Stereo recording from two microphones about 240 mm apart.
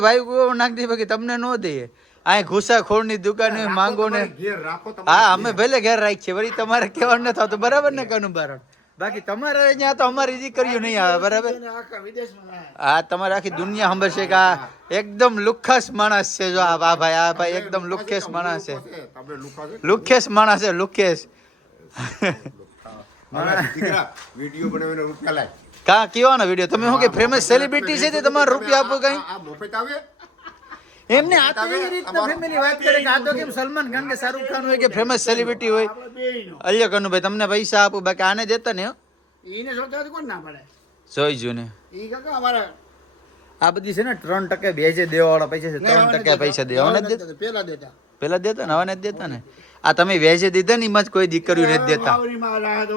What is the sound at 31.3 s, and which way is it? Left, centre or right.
A man's voice, left.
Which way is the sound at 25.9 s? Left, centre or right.
Centre.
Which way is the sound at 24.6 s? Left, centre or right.
Left.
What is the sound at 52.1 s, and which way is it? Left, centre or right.
A man's voice, left.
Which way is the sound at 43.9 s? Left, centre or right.
Centre.